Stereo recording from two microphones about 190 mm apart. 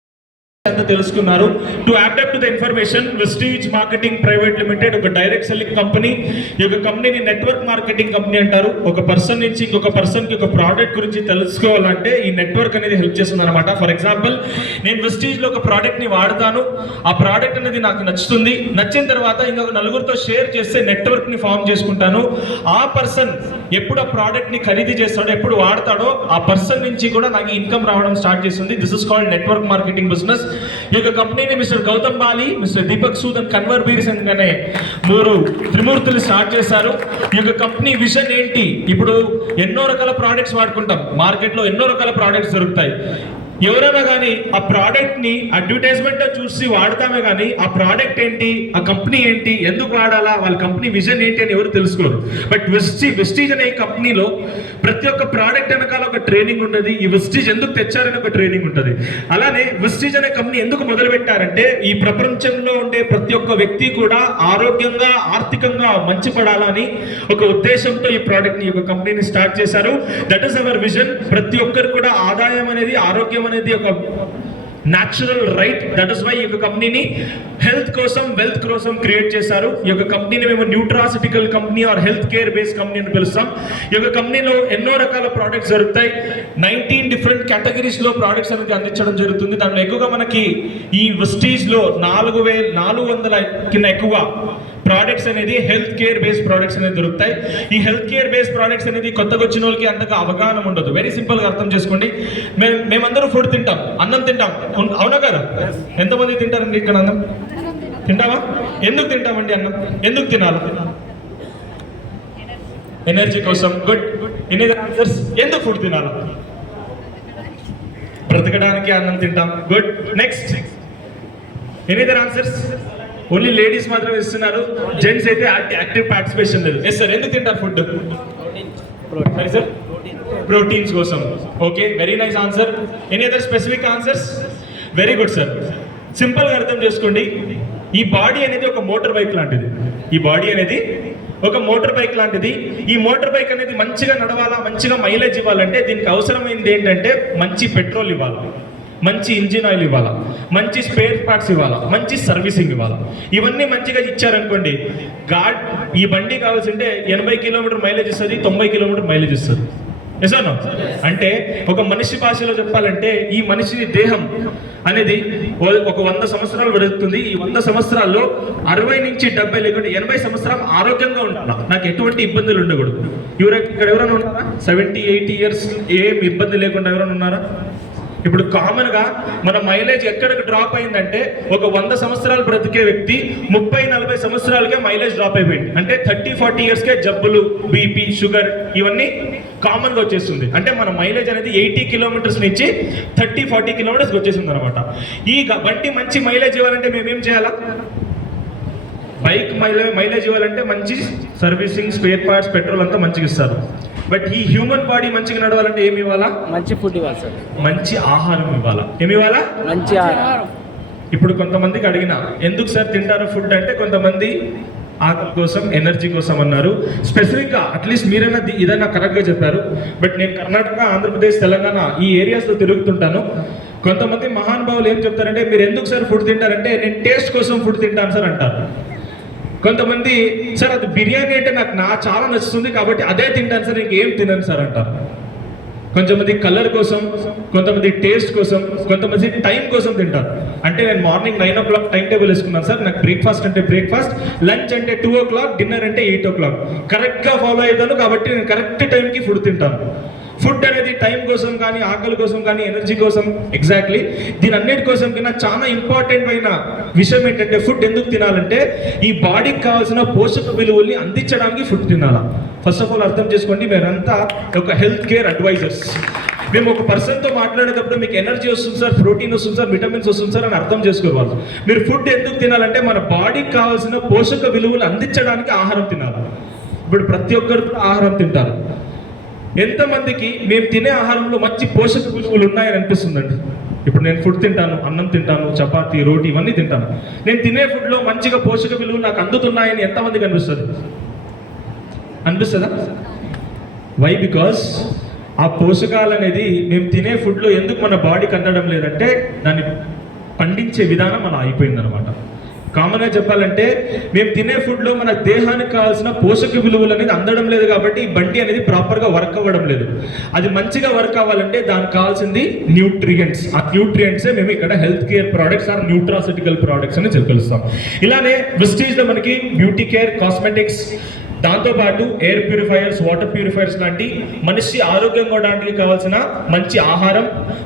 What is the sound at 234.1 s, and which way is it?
A man's voice, 60° right (ahead or behind).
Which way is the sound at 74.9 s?
50° right (ahead or behind).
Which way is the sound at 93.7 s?
40° right (ahead or behind).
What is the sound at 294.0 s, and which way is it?
A man's voice, 60° right (ahead or behind).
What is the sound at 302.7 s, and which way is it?
A man's voice, 60° right (ahead or behind).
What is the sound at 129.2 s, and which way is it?
A man's voice, 30° right (ahead or behind).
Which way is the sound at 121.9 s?
50° right (ahead or behind).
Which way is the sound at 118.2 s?
45° right (ahead or behind).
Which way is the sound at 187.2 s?
50° right (ahead or behind).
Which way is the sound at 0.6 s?
35° right (ahead or behind).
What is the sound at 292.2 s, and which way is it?
A man's voice, 60° right (ahead or behind).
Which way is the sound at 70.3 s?
45° right (ahead or behind).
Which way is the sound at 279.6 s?
55° right (ahead or behind).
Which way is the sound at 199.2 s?
55° right (ahead or behind).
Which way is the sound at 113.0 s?
25° right (ahead or behind).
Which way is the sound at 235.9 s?
60° right (ahead or behind).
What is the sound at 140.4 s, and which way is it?
A man's voice, 45° right (ahead or behind).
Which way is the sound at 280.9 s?
55° right (ahead or behind).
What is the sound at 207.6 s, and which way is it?
A man's voice, 55° right (ahead or behind).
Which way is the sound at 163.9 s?
55° right (ahead or behind).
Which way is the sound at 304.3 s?
60° right (ahead or behind).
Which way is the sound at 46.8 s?
45° right (ahead or behind).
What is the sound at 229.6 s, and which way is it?
A man's voice, 60° right (ahead or behind).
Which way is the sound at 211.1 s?
50° right (ahead or behind).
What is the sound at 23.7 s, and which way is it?
A man's voice, 30° right (ahead or behind).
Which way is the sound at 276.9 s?
55° right (ahead or behind).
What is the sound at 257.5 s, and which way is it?
A man's voice, 60° right (ahead or behind).